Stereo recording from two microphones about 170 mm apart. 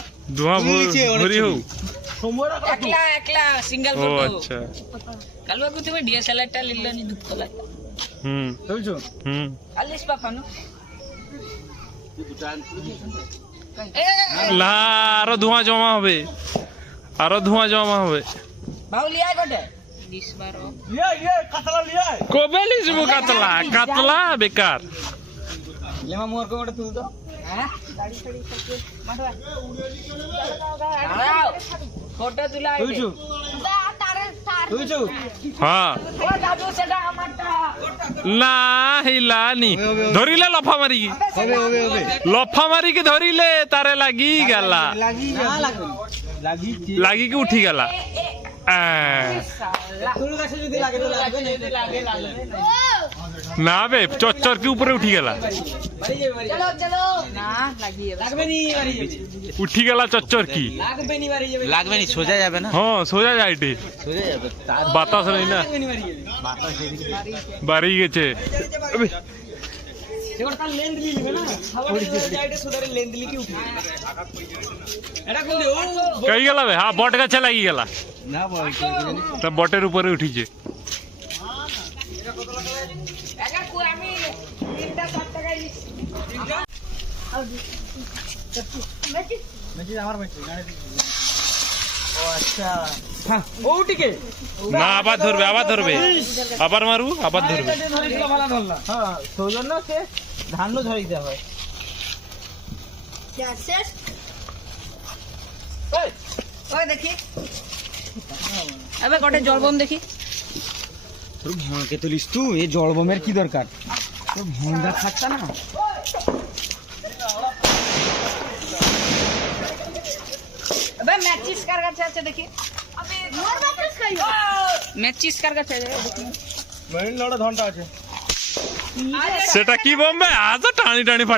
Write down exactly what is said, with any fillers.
ধোঁয়া ভরি হোক একলা একলা সিঙ্গেল ফটো। ও আচ্ছা কালু বাবু তুমি ডিএসএলআরটা লিলনি দুঃখ লাগে। হুম বুঝছো হুম আলিস বাপানো লা আরো ধোঁয়া জমা হবে আরো ধোঁয়া জমা হবে। বাবু লিয়া কোটে বিশ বারো লিয়া লিয়া কাতলা লিয়া কবে লিসবো কাতলা কাতলা বেকার লেমা মোর কো ওটা তুল তো হ্যাঁ গাড়ি গাড়ি সব মাঠা দাও ফটো তুলা বুঝছো দা তারে তার বুঝছো হ্যাঁ ও দাদু সেটা আমারটা লা হিলানি ধরিলে লফা মারি হবে হবে হবে লফা মারি কি ধরিলে তারে লাগি গলা লাগি না লাগি লাগি লাগি কি উঠি গলা তোর কাছে যদি লাগে তো লাগবে না যদি লাগে লাগবে না বে চচ্চর কি উপরে উঠি গলা চলো চলো না লাগি লাগবে নি মারি যাবে উঠি গলা চচ্চর কি লাগবে নি মারি যাবে লাগবে নি সোজা যাবে না হ্যাঁ সোজা যাইতে সোজা যাবে বাতাস নাই না বাতাস বাড়ি গেছে এবার তার লেন্থ লিবে না হাওয়া যাইতে সুদারে লেন্থ লিকি উঠি এটা কোন ও কই গলা বে হ্যাঁ বট গাছে লাগি গলা না ভাই তা বটের উপরে উঠিছে এটা কত লাগে একা কো আমি তিনটা সাত টাকা লিছি আও মেজি মেজি আমার মেজি গাড়ি ও আচ্ছা হ্যাঁ ওটিকে না আবার ধরবে আবার ধরবে আবার মারু আবার ধরবে ধরিছিল ভালো ধরলা হ্যাঁ সৌজন্য সে ধান ধরি দেয়া হয় শেষ ওই ওই দেখি আবে কোটে জলবম দেখি তোর ভনকে তুলিস তুই এই জলবমের কি দরকার তোর ভনটা খাচ্ছা না আবে ম্যাচিস কার কাছে আছে দেখি আবে মোর ম্যাচিস খাইও ম্যাচিস কার কাছে আছে দেখি মেইন লড়া ঘন্টা আছে সেটা কি বম বে আজ টানি টানি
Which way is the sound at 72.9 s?
70° left (ahead or behind).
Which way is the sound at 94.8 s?
Centre (ahead or behind).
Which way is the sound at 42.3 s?
10° left (ahead or behind).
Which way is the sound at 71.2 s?
50° left (ahead or behind).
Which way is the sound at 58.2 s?
50° left (ahead or behind).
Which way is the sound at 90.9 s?
30° left (ahead or behind).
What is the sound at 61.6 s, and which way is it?
A man's voice, 40° left (ahead or behind).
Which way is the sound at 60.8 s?
60° left (ahead or behind).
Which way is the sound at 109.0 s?
40° right (ahead or behind).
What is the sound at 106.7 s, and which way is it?
Speech, 25° right (ahead or behind).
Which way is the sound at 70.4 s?
60° left (ahead or behind).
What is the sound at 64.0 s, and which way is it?
Speech, 45° right (ahead or behind).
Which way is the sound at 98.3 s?
80° left.